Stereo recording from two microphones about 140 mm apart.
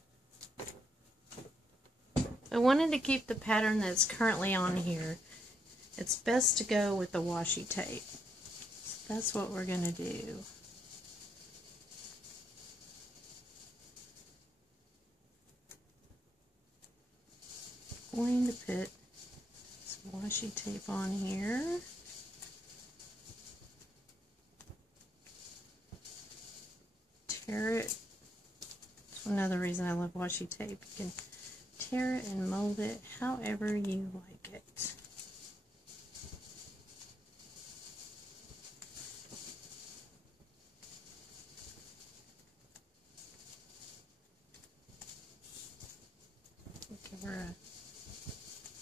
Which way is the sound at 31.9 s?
15° left (ahead or behind).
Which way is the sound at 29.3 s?
15° left (ahead or behind).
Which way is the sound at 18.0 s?
10° left (ahead or behind).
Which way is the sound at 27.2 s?
20° left (ahead or behind).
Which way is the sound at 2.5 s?
Centre (ahead or behind).